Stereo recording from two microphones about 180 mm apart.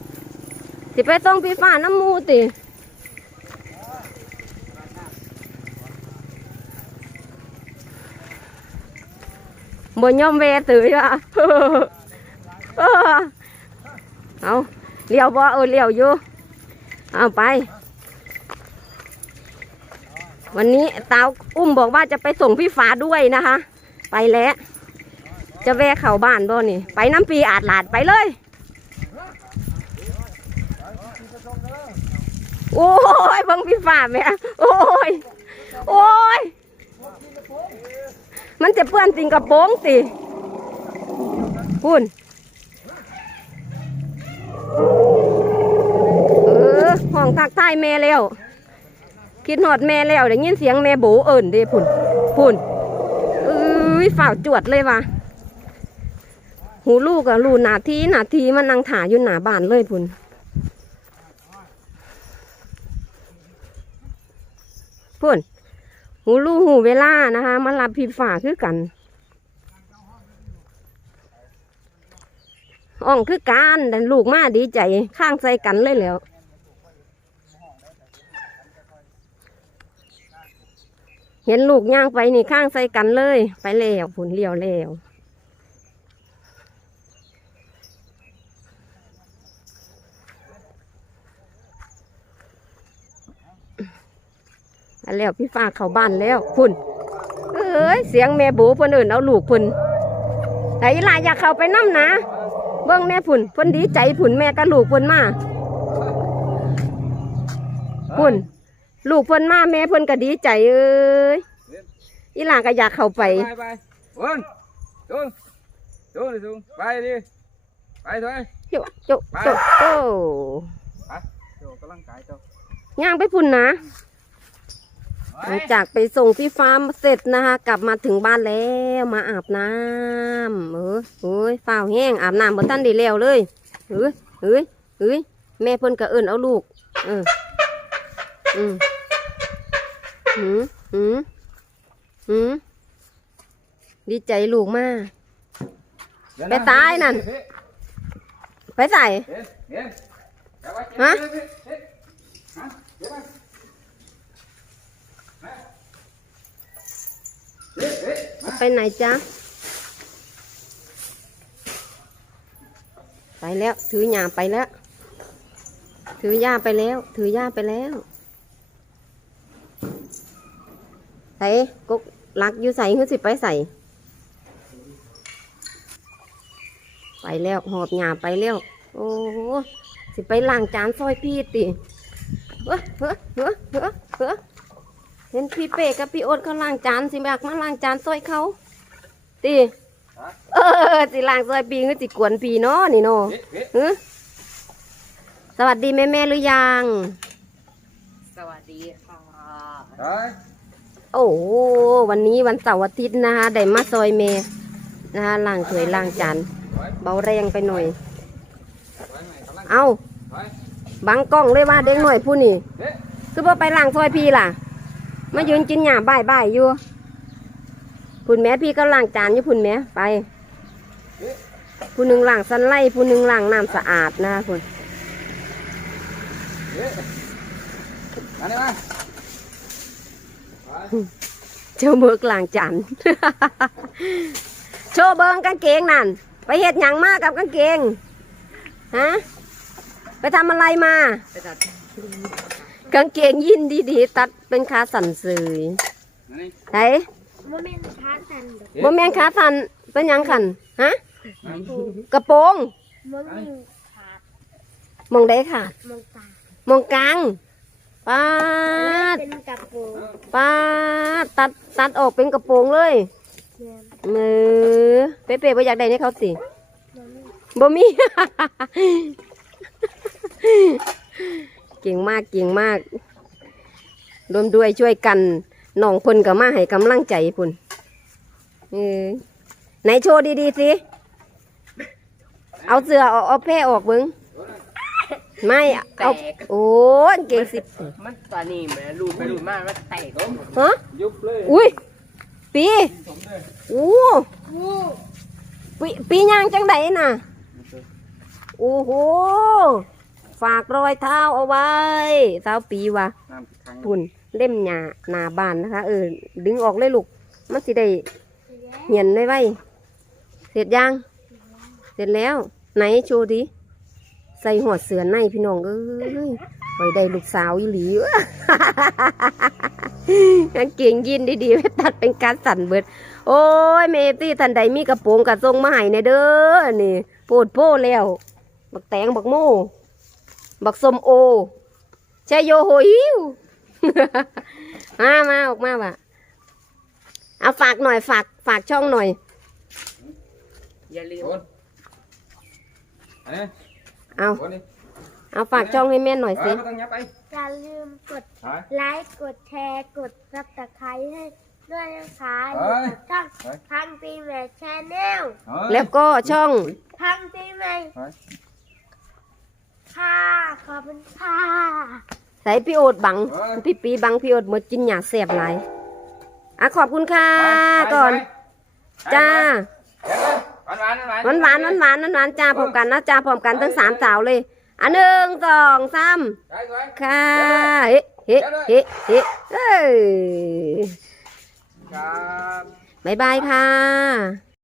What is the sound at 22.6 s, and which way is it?
Speech, centre (ahead or behind).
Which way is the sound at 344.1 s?
15° right (ahead or behind).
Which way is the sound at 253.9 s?
30° right (ahead or behind).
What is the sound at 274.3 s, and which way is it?
Speech, 5° left (ahead or behind).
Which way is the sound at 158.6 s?
40° left (ahead or behind).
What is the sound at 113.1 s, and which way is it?
Speech, 5° left (ahead or behind).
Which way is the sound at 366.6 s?
5° right (ahead or behind).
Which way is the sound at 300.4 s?
5° right (ahead or behind).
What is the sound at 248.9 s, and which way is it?
A woman's voice, 10° left (ahead or behind).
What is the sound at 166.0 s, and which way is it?
Speech, centre (ahead or behind).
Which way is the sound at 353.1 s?
20° right (ahead or behind).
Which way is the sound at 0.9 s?
5° left (ahead or behind).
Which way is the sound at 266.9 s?
Centre (ahead or behind).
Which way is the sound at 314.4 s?
10° right (ahead or behind).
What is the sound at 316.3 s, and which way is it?
Chicken, 10° left (ahead or behind).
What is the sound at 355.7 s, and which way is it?
Speech, centre (ahead or behind).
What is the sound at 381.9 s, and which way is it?
Livestock, 15° right (ahead or behind).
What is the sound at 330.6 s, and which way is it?
Speech, 5° left (ahead or behind).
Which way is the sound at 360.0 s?
15° right (ahead or behind).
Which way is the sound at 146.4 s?
5° left (ahead or behind).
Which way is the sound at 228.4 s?
25° left (ahead or behind).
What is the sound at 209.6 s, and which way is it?
Speech, 5° right (ahead or behind).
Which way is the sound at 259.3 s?
10° right (ahead or behind).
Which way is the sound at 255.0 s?
15° left (ahead or behind).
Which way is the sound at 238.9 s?
5° right (ahead or behind).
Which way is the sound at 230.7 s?
30° left (ahead or behind).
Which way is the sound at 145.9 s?
30° right (ahead or behind).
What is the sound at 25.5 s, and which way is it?
Speech, 10° left (ahead or behind).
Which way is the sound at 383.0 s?
5° left (ahead or behind).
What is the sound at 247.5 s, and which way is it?
Speech, 40° right (ahead or behind).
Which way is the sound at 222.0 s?
Centre (ahead or behind).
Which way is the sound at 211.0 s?
5° right (ahead or behind).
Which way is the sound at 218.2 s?
5° left (ahead or behind).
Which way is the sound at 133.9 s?
5° right (ahead or behind).